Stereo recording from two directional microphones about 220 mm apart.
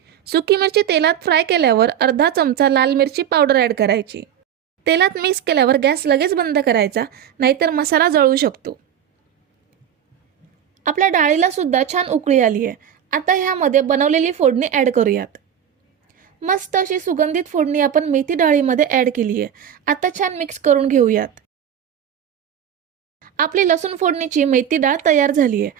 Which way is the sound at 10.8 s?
35° right (ahead or behind).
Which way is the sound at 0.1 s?
45° right (ahead or behind).